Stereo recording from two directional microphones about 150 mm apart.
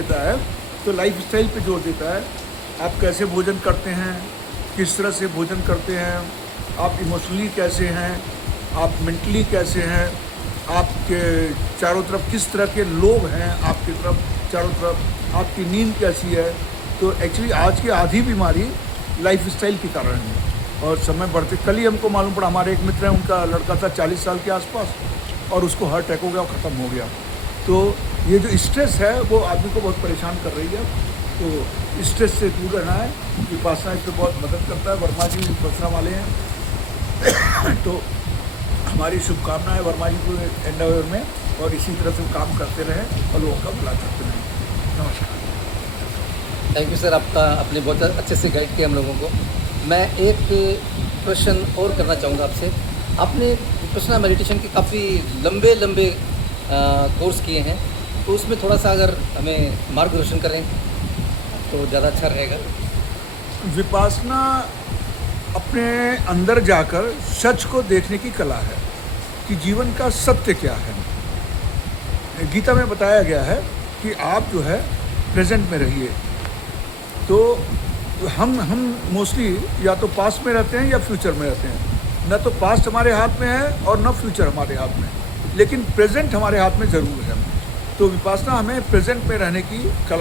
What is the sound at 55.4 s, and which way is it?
Speech, 40° right (ahead or behind).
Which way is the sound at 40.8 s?
15° right (ahead or behind).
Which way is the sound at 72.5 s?
5° right (ahead or behind).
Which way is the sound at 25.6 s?
5° right (ahead or behind).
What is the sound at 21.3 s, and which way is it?
Speech, 5° right (ahead or behind).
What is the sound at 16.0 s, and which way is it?
Speech, 5° right (ahead or behind).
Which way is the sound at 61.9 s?
55° right (ahead or behind).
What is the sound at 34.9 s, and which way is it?
Speech, 10° right (ahead or behind).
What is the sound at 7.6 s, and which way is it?
Speech, 5° right (ahead or behind).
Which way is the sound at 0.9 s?
10° right (ahead or behind).